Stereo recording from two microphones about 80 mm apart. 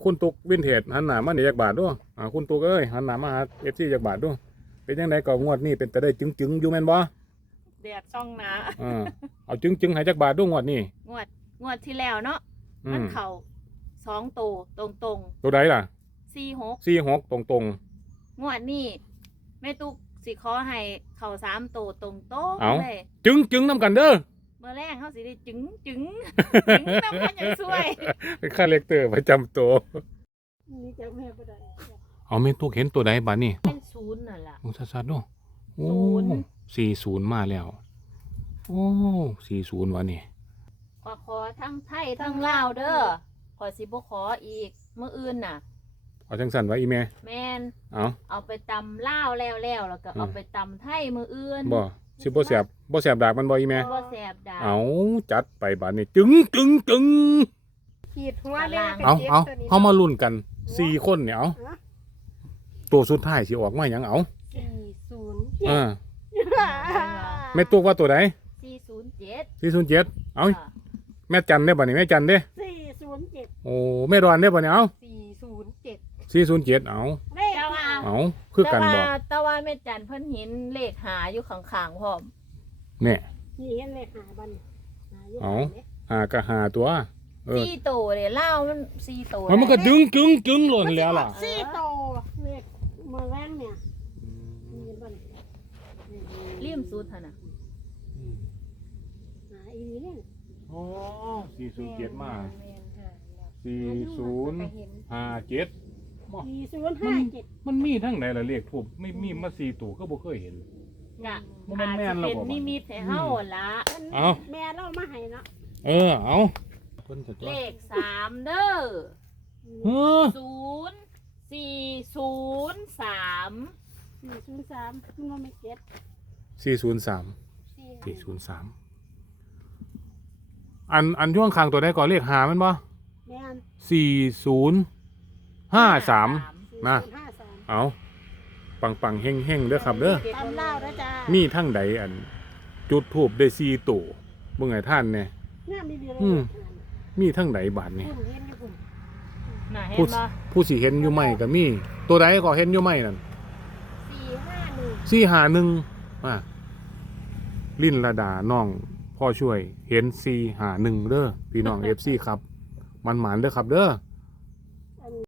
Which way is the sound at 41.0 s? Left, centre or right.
Left.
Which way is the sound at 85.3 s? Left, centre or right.
Right.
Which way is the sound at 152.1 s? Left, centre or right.
Right.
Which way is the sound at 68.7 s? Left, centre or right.
Centre.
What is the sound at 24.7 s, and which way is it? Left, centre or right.
A woman's voice, centre.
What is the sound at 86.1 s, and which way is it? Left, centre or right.
Speech, right.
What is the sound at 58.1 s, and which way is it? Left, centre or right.
Speech, right.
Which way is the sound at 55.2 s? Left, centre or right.
Right.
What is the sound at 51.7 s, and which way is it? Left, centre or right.
Speech, right.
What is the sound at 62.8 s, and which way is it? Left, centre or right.
Speech, right.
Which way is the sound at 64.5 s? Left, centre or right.
Centre.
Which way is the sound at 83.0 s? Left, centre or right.
Right.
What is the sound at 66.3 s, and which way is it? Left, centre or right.
Speech, centre.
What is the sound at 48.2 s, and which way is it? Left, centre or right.
A woman's voice, left.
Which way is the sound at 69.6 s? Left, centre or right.
Right.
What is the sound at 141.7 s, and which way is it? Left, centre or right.
A man's voice, right.